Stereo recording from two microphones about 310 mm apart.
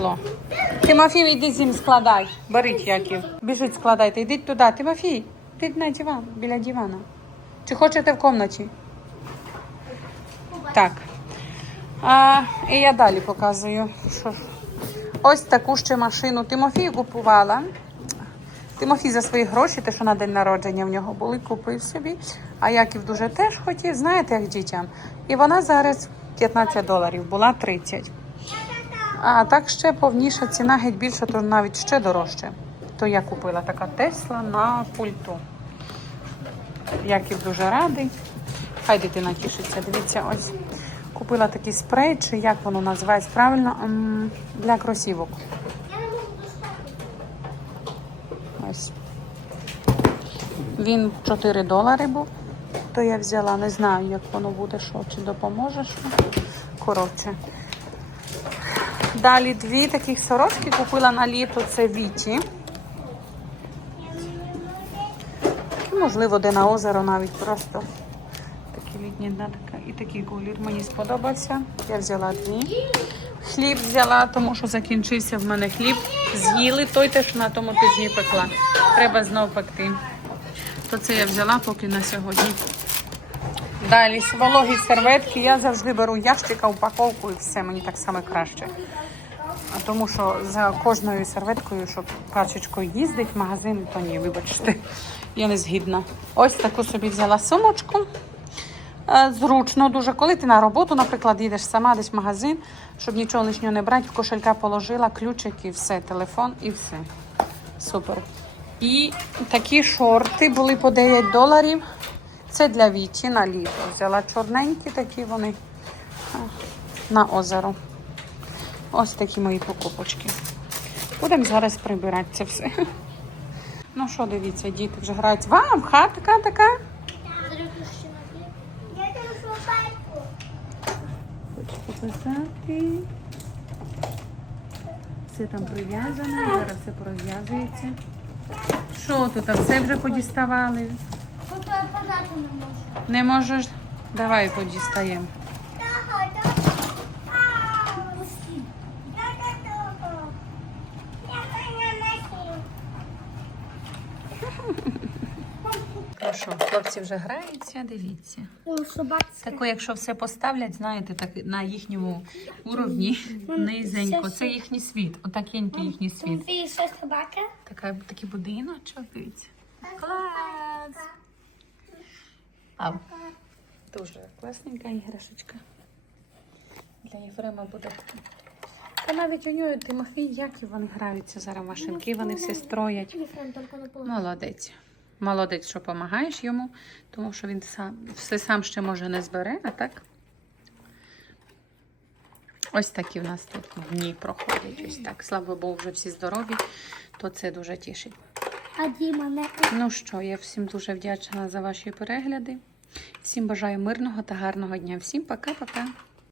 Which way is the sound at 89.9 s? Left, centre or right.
Centre.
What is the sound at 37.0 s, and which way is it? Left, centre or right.
A woman's voice, centre.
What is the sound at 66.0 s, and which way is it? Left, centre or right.
Speech, centre.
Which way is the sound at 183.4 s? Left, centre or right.
Centre.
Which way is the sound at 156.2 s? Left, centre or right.
Centre.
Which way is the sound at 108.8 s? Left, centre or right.
Centre.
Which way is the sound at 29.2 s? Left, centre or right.
Centre.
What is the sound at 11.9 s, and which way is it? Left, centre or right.
A woman's voice, centre.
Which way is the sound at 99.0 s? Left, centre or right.
Centre.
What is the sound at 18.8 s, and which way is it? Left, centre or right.
A woman's voice, centre.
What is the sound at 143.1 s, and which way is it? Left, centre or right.
A woman's voice, centre.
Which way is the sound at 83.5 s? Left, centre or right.
Centre.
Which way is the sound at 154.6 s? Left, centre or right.
Centre.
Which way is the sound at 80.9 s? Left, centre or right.
Centre.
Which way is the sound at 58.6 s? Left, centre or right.
Centre.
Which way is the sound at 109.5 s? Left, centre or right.
Centre.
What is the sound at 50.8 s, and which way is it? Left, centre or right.
Speech, centre.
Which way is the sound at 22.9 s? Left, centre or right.
Centre.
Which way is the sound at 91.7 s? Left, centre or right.
Centre.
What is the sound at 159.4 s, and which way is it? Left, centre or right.
A woman's voice, centre.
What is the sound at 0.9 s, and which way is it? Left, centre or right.
A woman's voice, centre.